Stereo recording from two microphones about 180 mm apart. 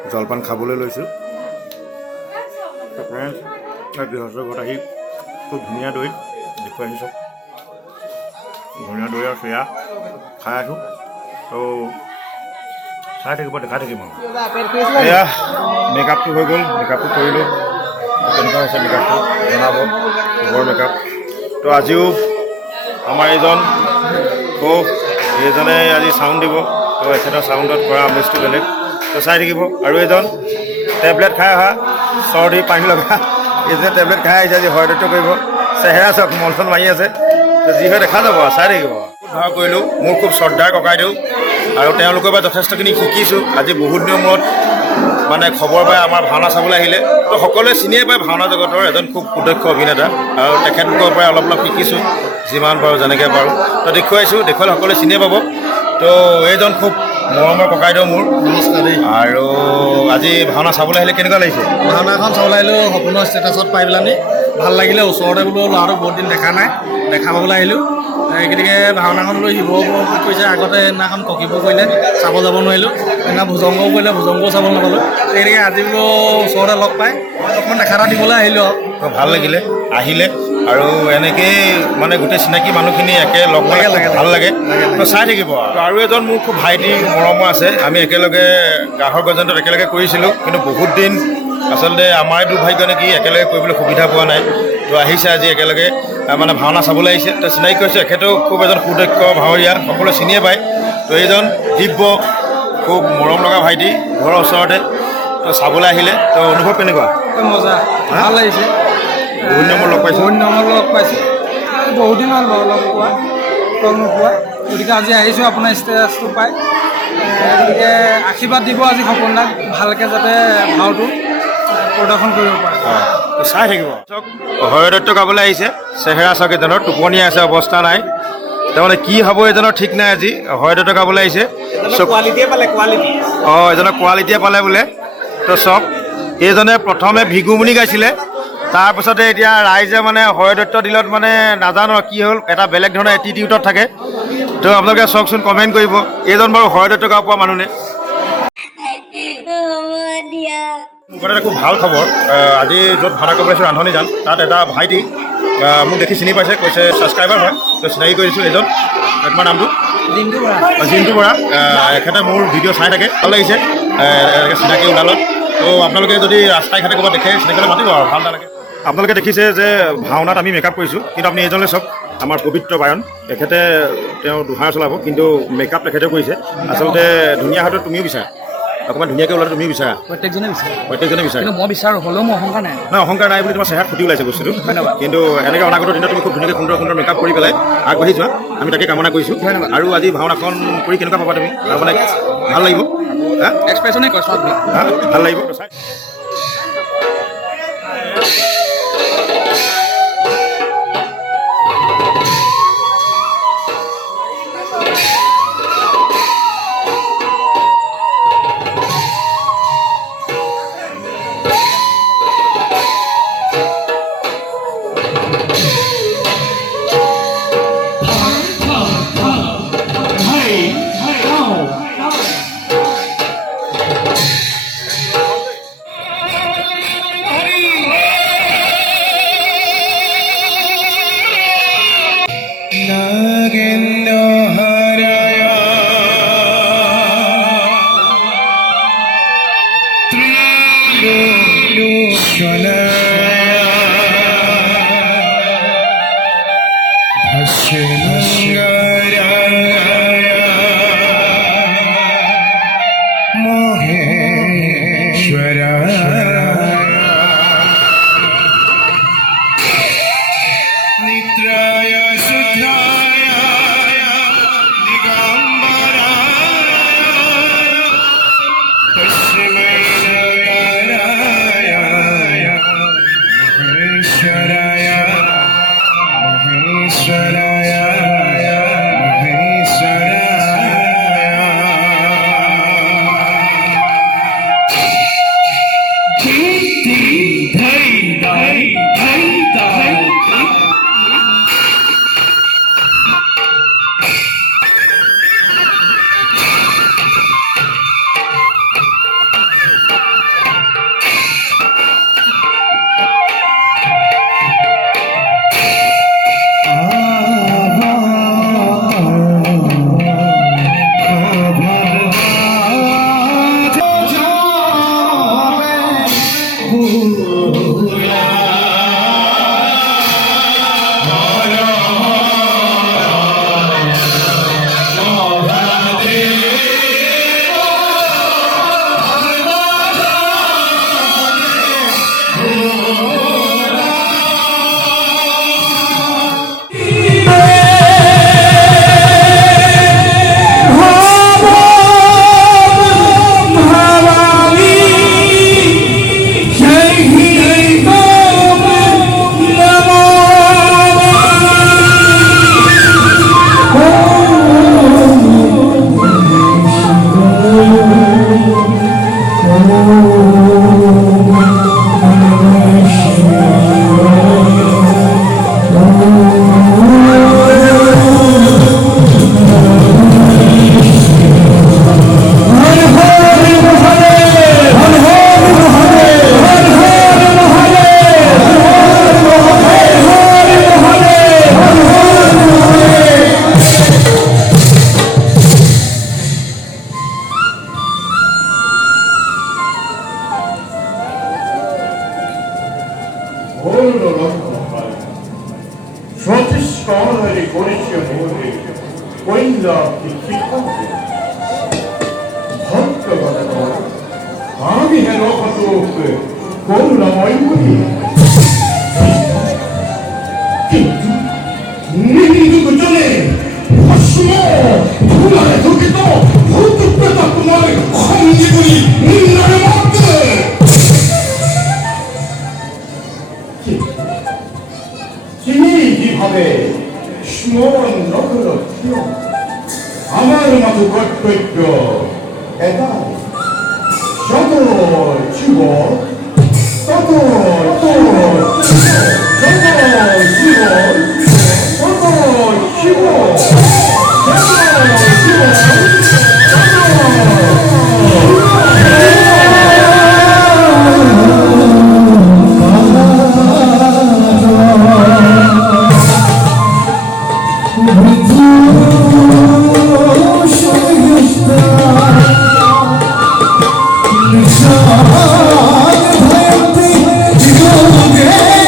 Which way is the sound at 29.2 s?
5° right (ahead or behind).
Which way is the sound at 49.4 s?
5° left (ahead or behind).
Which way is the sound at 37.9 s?
Centre (ahead or behind).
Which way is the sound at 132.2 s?
10° right (ahead or behind).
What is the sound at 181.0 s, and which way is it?
A man's voice, centre (ahead or behind).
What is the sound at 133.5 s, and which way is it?
A man's voice, centre (ahead or behind).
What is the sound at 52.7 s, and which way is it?
A man's voice, 5° left (ahead or behind).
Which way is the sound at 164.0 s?
Centre (ahead or behind).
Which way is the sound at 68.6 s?
15° left (ahead or behind).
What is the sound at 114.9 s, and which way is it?
Speech, 20° left (ahead or behind).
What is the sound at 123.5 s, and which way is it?
A man's voice, centre (ahead or behind).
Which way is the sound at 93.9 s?
5° left (ahead or behind).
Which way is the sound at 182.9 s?
5° right (ahead or behind).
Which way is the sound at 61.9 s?
20° left (ahead or behind).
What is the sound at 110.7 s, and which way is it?
Speech, 20° left (ahead or behind).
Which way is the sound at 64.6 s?
15° left (ahead or behind).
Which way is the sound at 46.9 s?
5° left (ahead or behind).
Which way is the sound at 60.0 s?
Centre (ahead or behind).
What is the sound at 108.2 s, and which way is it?
Speech, 20° left (ahead or behind).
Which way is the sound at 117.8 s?
20° left (ahead or behind).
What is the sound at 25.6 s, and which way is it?
A man's voice, centre (ahead or behind).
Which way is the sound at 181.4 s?
20° left (ahead or behind).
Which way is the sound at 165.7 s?
Centre (ahead or behind).